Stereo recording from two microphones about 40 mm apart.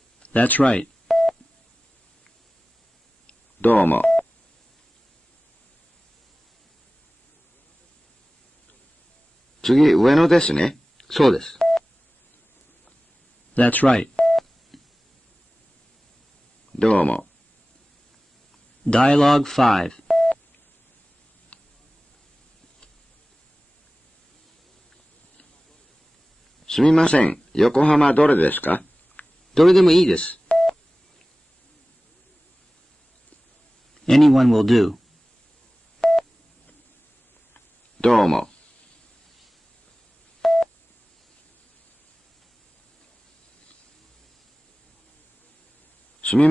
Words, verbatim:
That's right. どうも。次、上野ですね。そうです。That's right. どうも。Dialogue five. すみません。横浜どれですか？どれでもいいです。Anyone will do. どうも。すみません。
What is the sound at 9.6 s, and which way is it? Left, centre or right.
Speech, centre.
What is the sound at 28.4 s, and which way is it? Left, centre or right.
Speech, left.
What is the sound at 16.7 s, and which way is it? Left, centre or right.
Speech, left.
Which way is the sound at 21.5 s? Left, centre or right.
Left.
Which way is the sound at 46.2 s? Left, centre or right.
Left.